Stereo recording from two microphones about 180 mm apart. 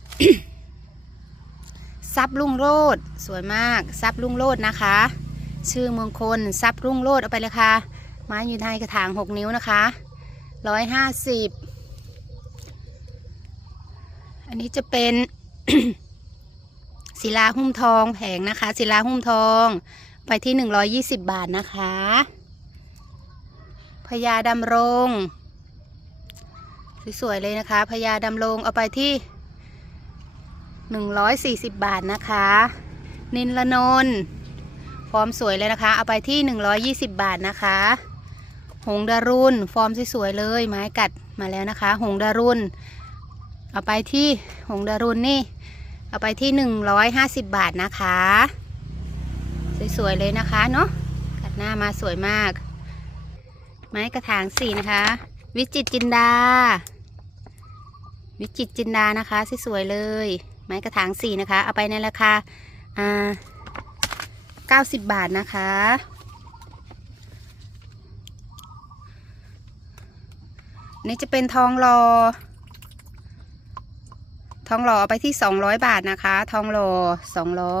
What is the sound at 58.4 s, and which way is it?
Speech, centre (ahead or behind).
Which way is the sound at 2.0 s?
Centre (ahead or behind).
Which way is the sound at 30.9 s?
20° right (ahead or behind).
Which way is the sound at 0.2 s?
45° right (ahead or behind).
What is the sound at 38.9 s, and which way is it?
Speech, centre (ahead or behind).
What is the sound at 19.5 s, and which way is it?
A woman's voice, 5° left (ahead or behind).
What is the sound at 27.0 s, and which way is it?
Speech, centre (ahead or behind).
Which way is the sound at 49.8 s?
Centre (ahead or behind).